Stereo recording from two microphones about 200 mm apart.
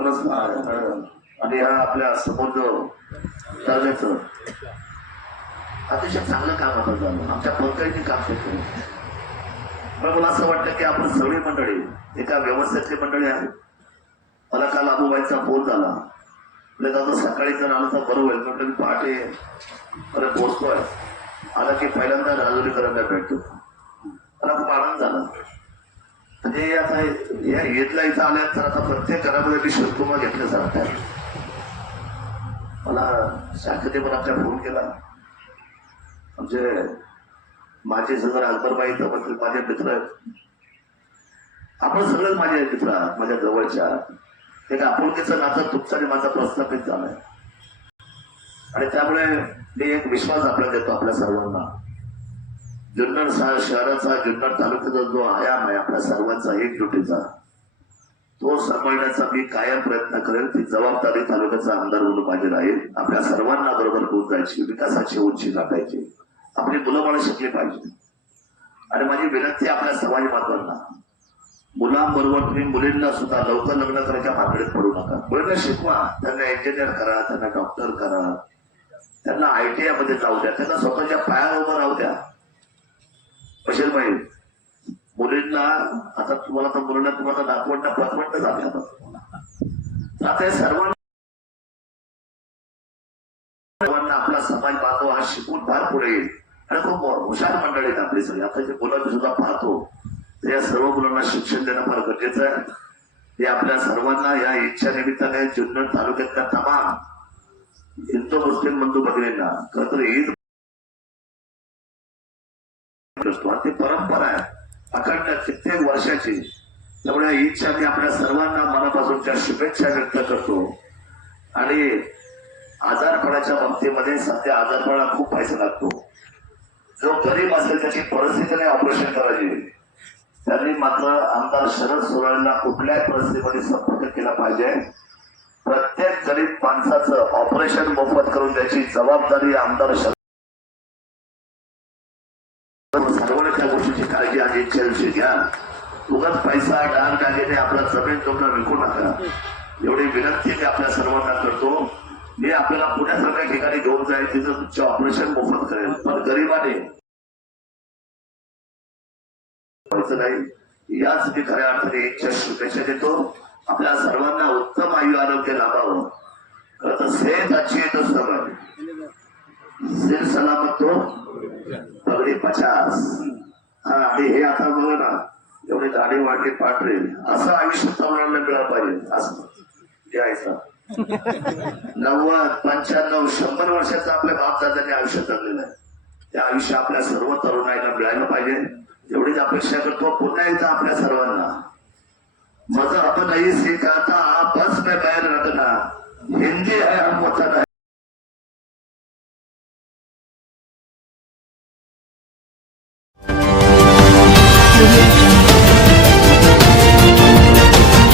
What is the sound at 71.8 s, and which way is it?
A man's voice, 60° right (ahead or behind).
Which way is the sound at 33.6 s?
60° right (ahead or behind).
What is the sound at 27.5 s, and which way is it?
A man's voice, 60° right (ahead or behind).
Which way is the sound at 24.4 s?
60° right (ahead or behind).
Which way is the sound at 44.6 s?
60° right (ahead or behind).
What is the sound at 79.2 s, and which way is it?
A man's voice, 60° right (ahead or behind).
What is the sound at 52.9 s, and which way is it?
A man's voice, 60° right (ahead or behind).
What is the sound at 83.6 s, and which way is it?
A man's voice, 60° right (ahead or behind).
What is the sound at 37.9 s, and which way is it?
A man's voice, 60° right (ahead or behind).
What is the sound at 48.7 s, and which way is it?
A man's voice, 60° right (ahead or behind).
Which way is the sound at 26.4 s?
65° right (ahead or behind).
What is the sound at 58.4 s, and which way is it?
A man's voice, 60° right (ahead or behind).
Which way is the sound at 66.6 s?
60° right (ahead or behind).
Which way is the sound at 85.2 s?
60° right (ahead or behind).